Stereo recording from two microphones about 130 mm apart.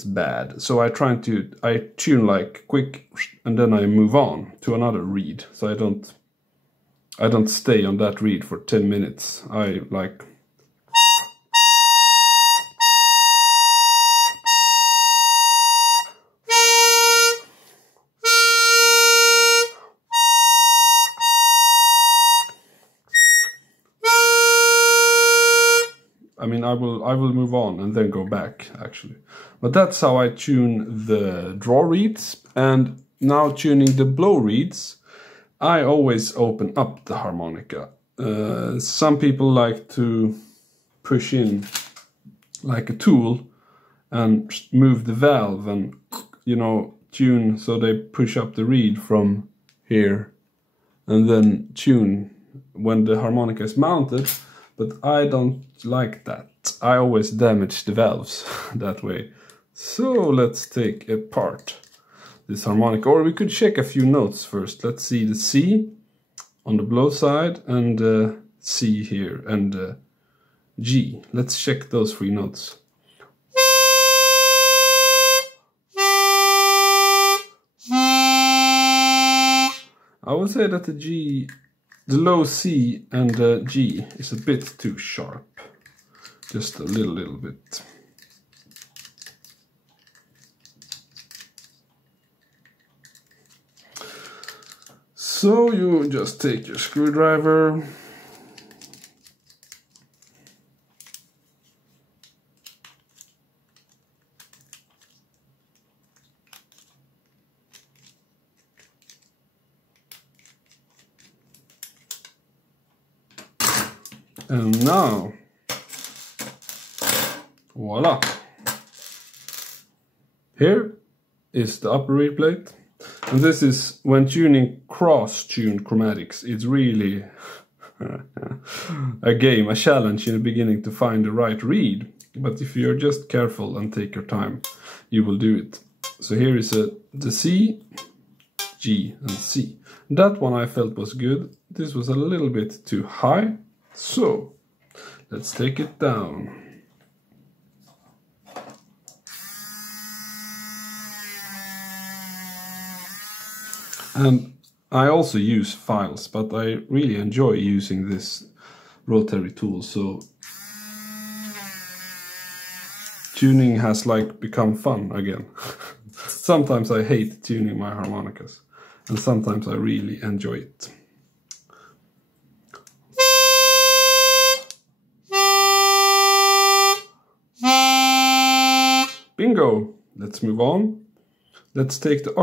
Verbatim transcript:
bad. So I try to, I tune like quick and then I move on to another reed. So I don't, I don't stay on that reed for ten minutes. I like... I mean, I will I will move on and then go back, actually. But that's how I tune the draw reeds. And now tuning the blow reeds, I always open up the harmonica. Uh, some people like to push in like a tool and move the valve and, you know, tune, so they push up the reed from here and then tune when the harmonica is mounted. But I don't like that. I always damage the valves that way. So let's take apart this harmonica. Or we could check a few notes first. Let's see the C on the blow side and uh, C here and uh, G. Let's check those three notes. I would say that the G, the low C and the G is a bit too sharp. Just a little, little bit. So you just take your screwdriver. And now, voila! Here is the upper reed plate. And this is, when tuning cross-tuned chromatics, it's really a game, a challenge in the beginning to find the right reed. But if you're just careful and take your time, you will do it. So here is a, the C, G and C. That one I felt was good. This was a little bit too high. So, let's take it down. And I also use files, but I really enjoy using this rotary tool, so tuning has like become fun again. Sometimes I hate tuning my harmonicas, and sometimes I really enjoy it. Bingo! Let's move on. Let's take the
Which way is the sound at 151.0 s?
5° right (ahead or behind).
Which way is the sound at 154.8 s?
Centre (ahead or behind).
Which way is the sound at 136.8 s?
10° right (ahead or behind).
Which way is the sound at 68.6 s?
5° right (ahead or behind).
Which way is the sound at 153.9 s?
Centre (ahead or behind).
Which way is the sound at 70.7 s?
10° right (ahead or behind).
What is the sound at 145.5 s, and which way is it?
Speech, 10° right (ahead or behind).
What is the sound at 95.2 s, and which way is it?
Speech, 20° right (ahead or behind).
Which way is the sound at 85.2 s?
10° right (ahead or behind).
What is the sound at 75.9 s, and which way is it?
Harmonica, 10° right (ahead or behind).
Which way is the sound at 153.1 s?
15° right (ahead or behind).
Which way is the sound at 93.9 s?
15° right (ahead or behind).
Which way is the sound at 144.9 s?
10° right (ahead or behind).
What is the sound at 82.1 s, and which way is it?
Speech, 15° right (ahead or behind).